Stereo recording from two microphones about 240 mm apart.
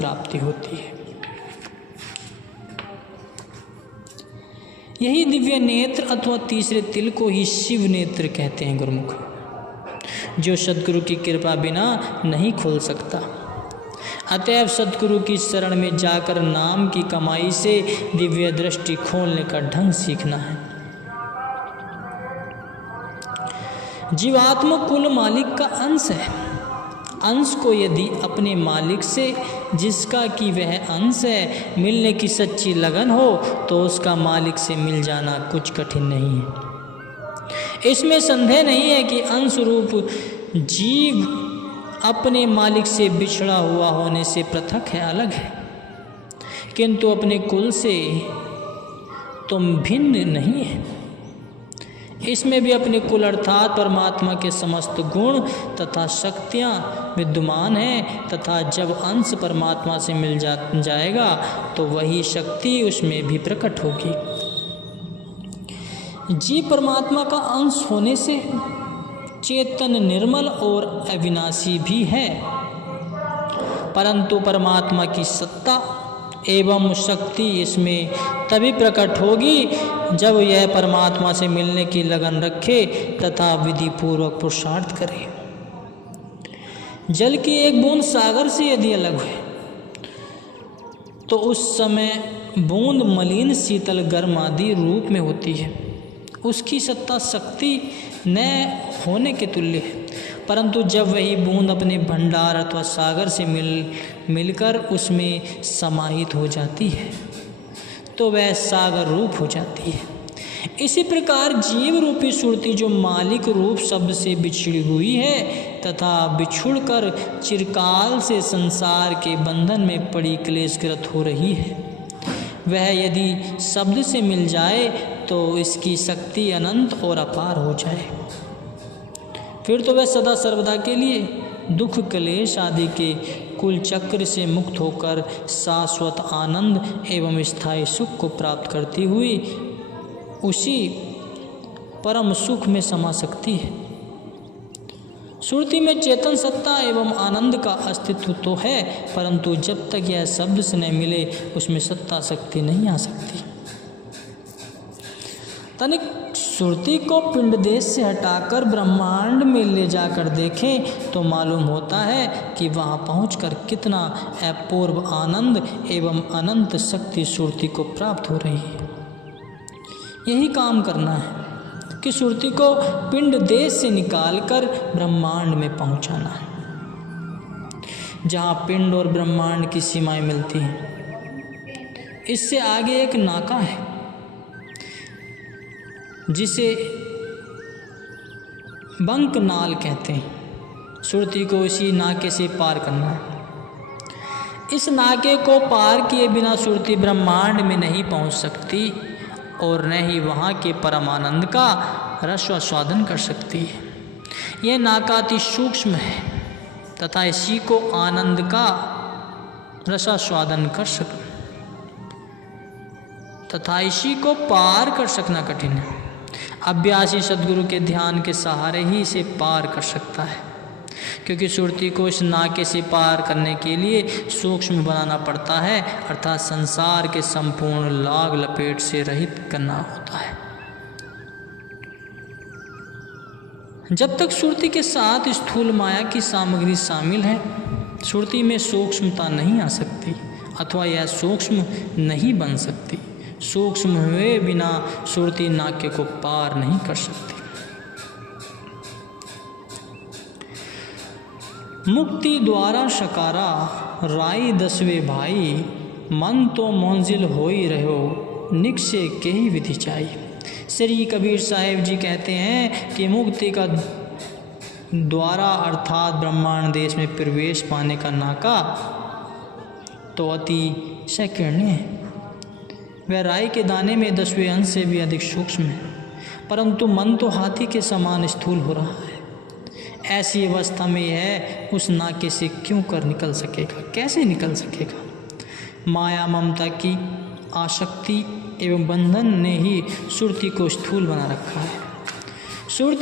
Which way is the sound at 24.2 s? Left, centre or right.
Left.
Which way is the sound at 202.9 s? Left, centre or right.
Left.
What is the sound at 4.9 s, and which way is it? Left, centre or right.
A man's voice, left.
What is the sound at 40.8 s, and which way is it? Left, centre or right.
Music, centre.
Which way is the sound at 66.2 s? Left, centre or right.
Left.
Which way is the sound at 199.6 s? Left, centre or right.
Left.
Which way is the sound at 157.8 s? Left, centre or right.
Left.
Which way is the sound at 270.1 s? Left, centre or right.
Left.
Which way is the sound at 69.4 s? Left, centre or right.
Left.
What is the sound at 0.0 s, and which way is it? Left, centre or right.
Mantra, left.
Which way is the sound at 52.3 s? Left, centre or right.
Left.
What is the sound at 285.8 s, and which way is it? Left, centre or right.
A man's voice, left.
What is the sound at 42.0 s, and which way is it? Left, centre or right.
A man's voice, left.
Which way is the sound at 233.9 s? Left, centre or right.
Left.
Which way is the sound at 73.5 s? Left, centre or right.
Left.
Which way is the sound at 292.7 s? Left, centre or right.
Left.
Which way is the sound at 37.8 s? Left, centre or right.
Left.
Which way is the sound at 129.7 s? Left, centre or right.
Left.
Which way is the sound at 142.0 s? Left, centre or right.
Left.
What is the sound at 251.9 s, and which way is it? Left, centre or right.
A man's voice, left.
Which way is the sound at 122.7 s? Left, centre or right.
Left.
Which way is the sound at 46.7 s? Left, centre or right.
Left.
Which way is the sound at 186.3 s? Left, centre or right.
Left.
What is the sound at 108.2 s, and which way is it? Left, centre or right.
A man's voice, left.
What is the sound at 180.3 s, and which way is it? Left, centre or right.
Music, left.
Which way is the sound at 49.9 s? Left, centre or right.
Left.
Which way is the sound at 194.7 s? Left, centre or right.
Left.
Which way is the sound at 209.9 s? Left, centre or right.
Left.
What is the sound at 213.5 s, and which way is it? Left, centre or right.
A man's voice, left.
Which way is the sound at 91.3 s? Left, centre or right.
Left.